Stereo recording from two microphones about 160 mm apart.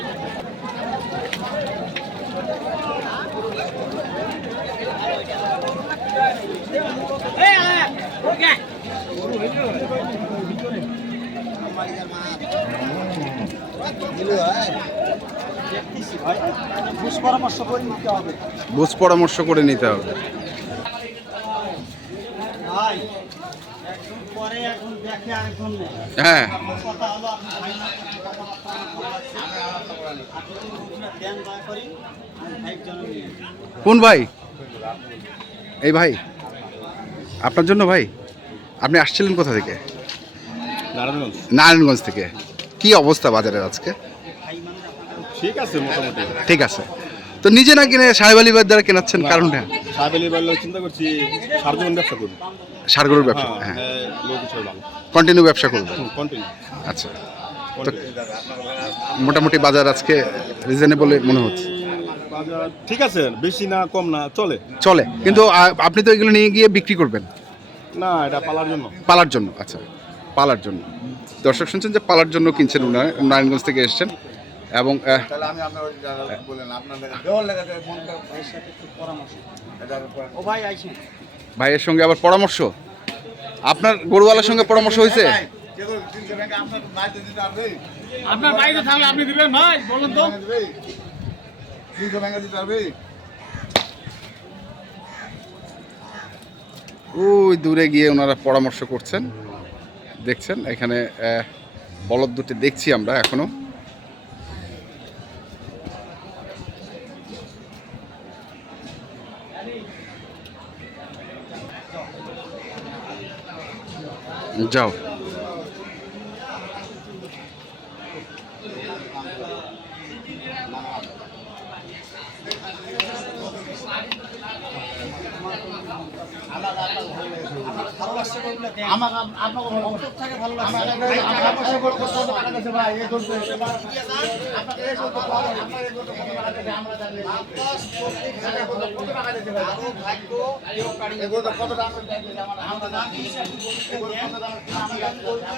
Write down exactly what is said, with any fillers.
বুঝ পরামর্শ করে নিতে হবে বুঝ পরামর্শ করে নিতে হবে ভাই একদম পরে এখন দেখে আরেকজন নেই হ্যাঁ কথা হলো আপনি ভাই আপনি দেন দয়া করি ভাই জন নিয়ে কোন ভাই এই ভাই আপনার জন্য ভাই আপনি আসছিলেন কোথা থেকে নারায়ণগঞ্জ নারায়ণগঞ্জ থেকে কি অবস্থা বাজারের আজকে ঠিক আছে মোটামুটি ঠিক আছে তো নিজে না কিনে সাহেব আলী ভাইয়ের দ্বারা কেনাচ্ছেন কারণটা সাহেব আলী ভাই চিন্তা করছি সারগরুর ব্যবসা করব সারগরুর ব্যবসা হ্যাঁ লোক হিসেবে ভালো কন্টিনিউ ব্যবসা করব কন্টিনিউ আচ্ছা মোটামুটি বাজার আজকে রিজনেবল মনে হচ্ছে বাজার ঠিক আছে বেশি না কম না চলে চলে কিন্তু আপনি তো এগুলো নিয়ে গিয়ে বিক্রি করবেন না এটা পালার জন্য পালার জন্য আচ্ছা পালার জন্য দর্শক শুনছেন যে পালার জন্য কিনছেন উনি নারায়ণগঞ্জ থেকে এসেছেন এবং তাহলে আমি আপনার বলেন আপনাদের দেওয়ার লাগা ফোনটা ভাইয়ের সাথে একটু পরামর্শ ও ভাই আইছেন ভাইয়ের সঙ্গে আবার পরামর্শ আপনার গরুওয়ালার সঙ্গে পরামর্শ হয়েছে আপনার ভাই তো দিতে পারবে আপনার ভাই তো তাহলে আপনি দিবেন ভাই বলুন তো তিনশো টাকা দিতে পারবে ওই দূরে গিয়ে ওনারা পরামর্শ করছেন দেখছেন এখানে বলদ দুটি দেখছি আমরা এখনো যাও আমার আপনাকে অন্তর থেকে ভালো লাগছে আপনাকে বড় কথা তো কাটা গেছে ভাই এই করতে আপনাকে এই করতে আপনাকে এই করতে কত টাকা দেবে আমরা জানি দশ পঁচিশ টাকা কত টাকা দেবে ভাই আরো ভাগ্য কেউ কাটি এই করতে কত টাকা দেবে আমরা জানি এই করতে কত টাকা আমরা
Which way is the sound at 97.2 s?
Centre (ahead or behind).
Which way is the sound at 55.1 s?
Centre (ahead or behind).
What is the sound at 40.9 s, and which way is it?
A man's voice, 10° left (ahead or behind).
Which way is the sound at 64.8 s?
Centre (ahead or behind).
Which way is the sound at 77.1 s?
5° left (ahead or behind).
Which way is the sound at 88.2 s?
90° left.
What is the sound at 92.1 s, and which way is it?
A man's voice, 35° left (ahead or behind).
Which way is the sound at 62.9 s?
20° left (ahead or behind).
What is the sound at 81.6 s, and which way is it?
A man's voice, 10° left (ahead or behind).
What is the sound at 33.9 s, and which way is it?
Speech, centre (ahead or behind).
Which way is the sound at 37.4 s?
15° left (ahead or behind).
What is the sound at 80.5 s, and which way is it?
A man's voice, 10° right (ahead or behind).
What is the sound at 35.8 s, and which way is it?
Speech, 25° left (ahead or behind).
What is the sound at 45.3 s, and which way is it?
A man's voice, 10° left (ahead or behind).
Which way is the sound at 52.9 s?
Centre (ahead or behind).